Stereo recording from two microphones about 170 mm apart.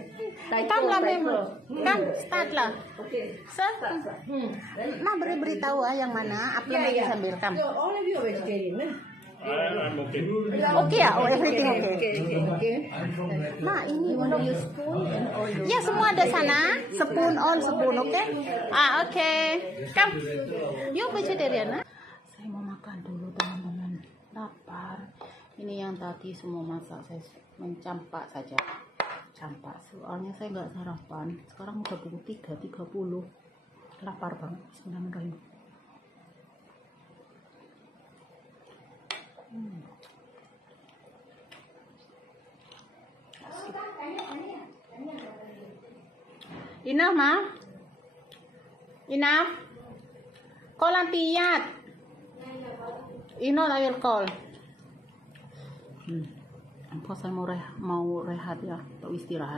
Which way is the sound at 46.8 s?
Centre (ahead or behind).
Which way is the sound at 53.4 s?
Centre (ahead or behind).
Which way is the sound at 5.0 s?
20° right (ahead or behind).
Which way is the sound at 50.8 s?
Centre (ahead or behind).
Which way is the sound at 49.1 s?
Centre (ahead or behind).